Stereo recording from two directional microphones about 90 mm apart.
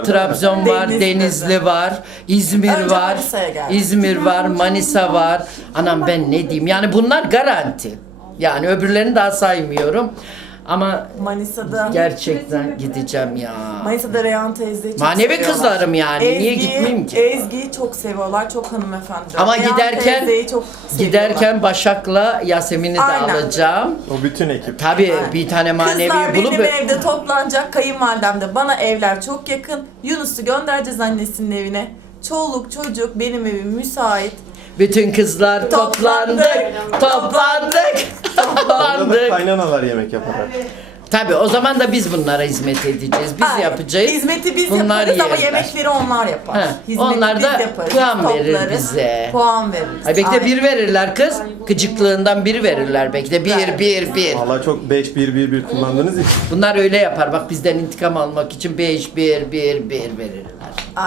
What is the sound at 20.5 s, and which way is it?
A woman's voice, 20° right (ahead or behind).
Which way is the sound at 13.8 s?
25° right (ahead or behind).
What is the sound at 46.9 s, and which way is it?
Speech, centre (ahead or behind).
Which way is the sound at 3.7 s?
5° right (ahead or behind).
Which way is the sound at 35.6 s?
20° right (ahead or behind).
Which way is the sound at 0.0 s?
5° right (ahead or behind).